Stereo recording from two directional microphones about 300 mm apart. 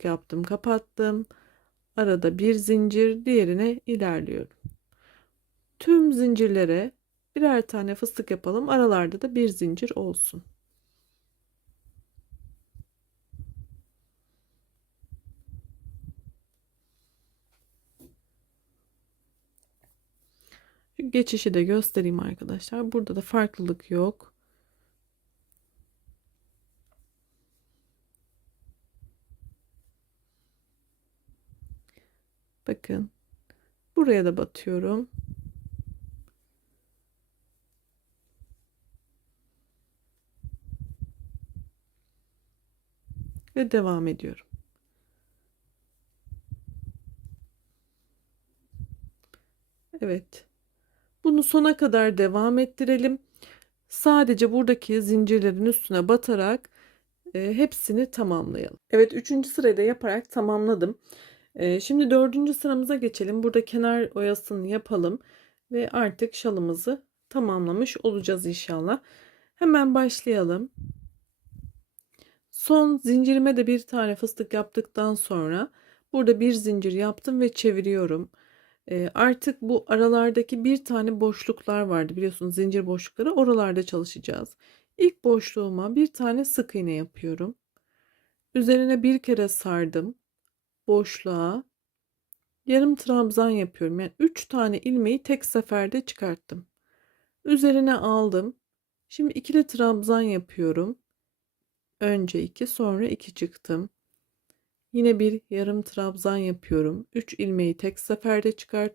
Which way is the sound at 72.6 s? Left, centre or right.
Right.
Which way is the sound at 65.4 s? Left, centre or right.
Right.